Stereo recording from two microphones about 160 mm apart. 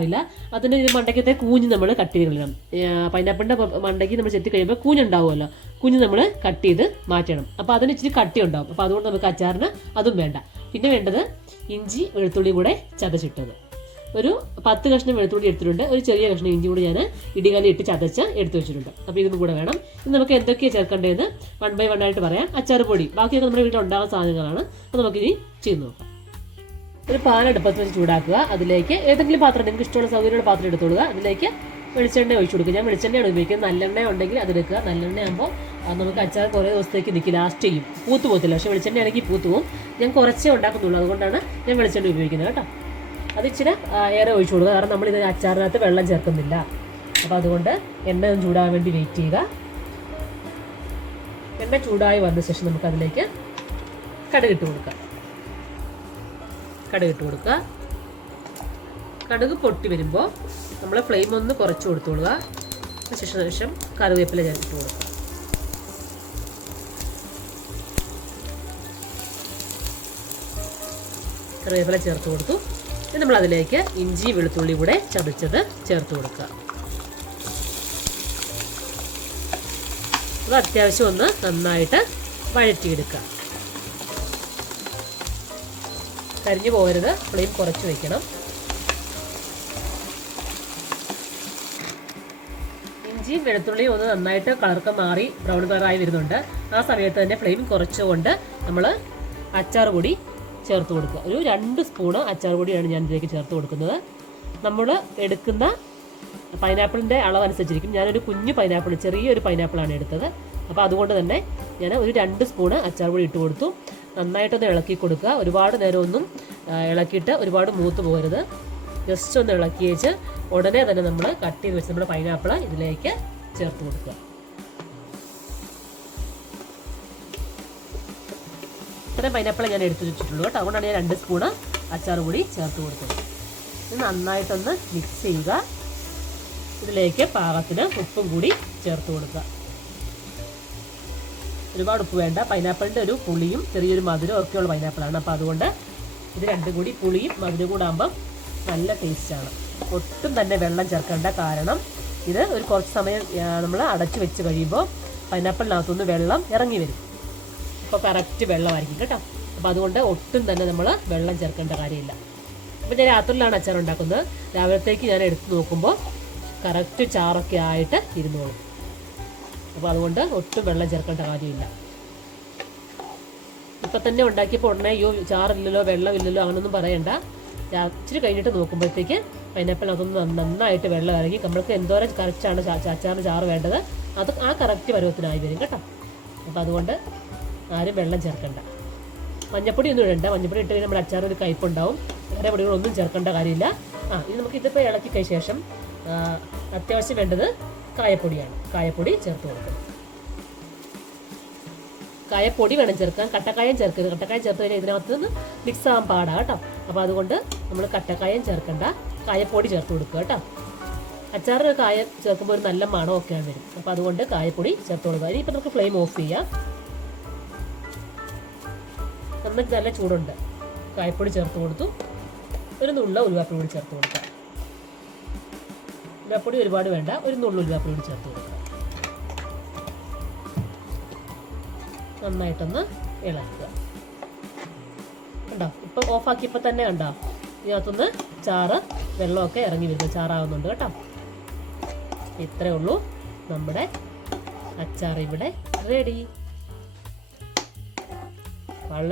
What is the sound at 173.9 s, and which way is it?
Speech, 65° right (ahead or behind).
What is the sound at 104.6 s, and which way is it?
Speech, 40° right (ahead or behind).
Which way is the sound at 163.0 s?
55° right (ahead or behind).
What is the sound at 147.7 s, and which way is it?
Sizzle, 40° right (ahead or behind).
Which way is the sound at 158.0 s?
50° right (ahead or behind).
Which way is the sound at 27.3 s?
50° right (ahead or behind).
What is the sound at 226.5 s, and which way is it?
Speech, 50° right (ahead or behind).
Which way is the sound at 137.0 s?
40° right (ahead or behind).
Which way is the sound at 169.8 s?
55° right (ahead or behind).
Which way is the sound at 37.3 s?
40° right (ahead or behind).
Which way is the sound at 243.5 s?
45° right (ahead or behind).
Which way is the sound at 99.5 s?
80° right.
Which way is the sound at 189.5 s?
50° right (ahead or behind).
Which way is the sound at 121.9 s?
90° right.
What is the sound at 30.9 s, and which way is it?
Speech, 60° right (ahead or behind).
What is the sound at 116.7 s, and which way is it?
Speech, 90° right.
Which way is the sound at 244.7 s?
50° right (ahead or behind).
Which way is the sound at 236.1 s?
45° right (ahead or behind).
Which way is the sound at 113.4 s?
50° right (ahead or behind).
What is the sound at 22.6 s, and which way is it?
Speech, 45° right (ahead or behind).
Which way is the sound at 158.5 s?
55° right (ahead or behind).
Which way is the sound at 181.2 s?
55° right (ahead or behind).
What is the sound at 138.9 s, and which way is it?
Sizzle, 40° right (ahead or behind).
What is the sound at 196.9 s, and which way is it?
Speech, 60° right (ahead or behind).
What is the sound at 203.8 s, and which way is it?
Speech, 55° right (ahead or behind).